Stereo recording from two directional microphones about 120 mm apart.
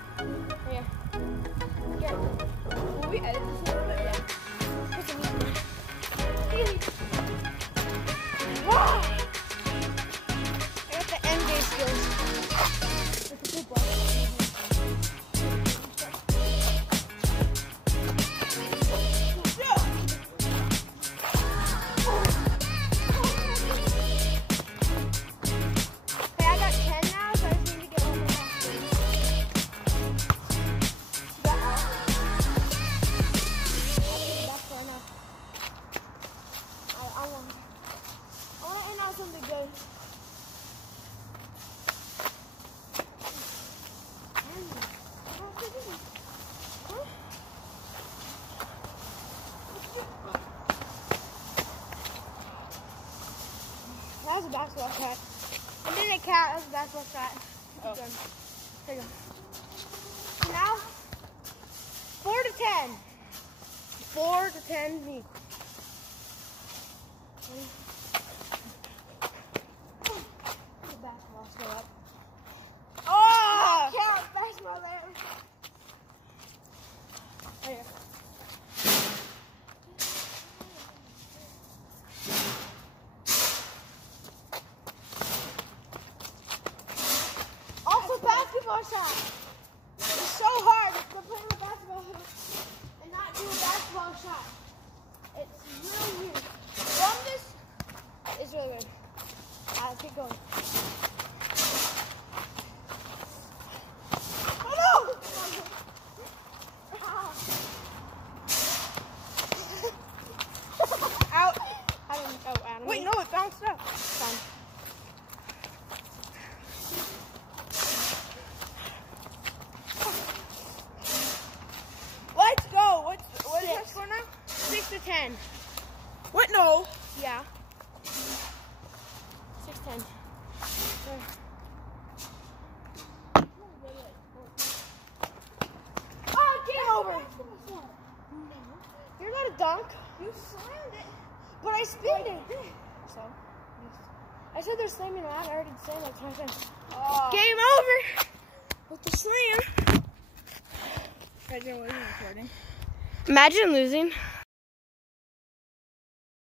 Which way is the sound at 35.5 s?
50° left (ahead or behind).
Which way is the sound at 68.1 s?
40° left (ahead or behind).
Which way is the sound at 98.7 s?
45° left (ahead or behind).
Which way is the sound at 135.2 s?
45° left (ahead or behind).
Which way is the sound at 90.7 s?
25° left (ahead or behind).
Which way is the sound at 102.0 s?
45° left (ahead or behind).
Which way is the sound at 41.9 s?
45° left (ahead or behind).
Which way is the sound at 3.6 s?
Centre (ahead or behind).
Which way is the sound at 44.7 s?
45° left (ahead or behind).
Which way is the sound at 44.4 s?
45° left (ahead or behind).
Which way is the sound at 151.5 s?
20° right (ahead or behind).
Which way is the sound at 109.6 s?
25° left (ahead or behind).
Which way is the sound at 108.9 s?
50° left (ahead or behind).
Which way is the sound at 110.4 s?
45° left (ahead or behind).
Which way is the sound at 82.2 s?
Centre (ahead or behind).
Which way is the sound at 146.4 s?
40° left (ahead or behind).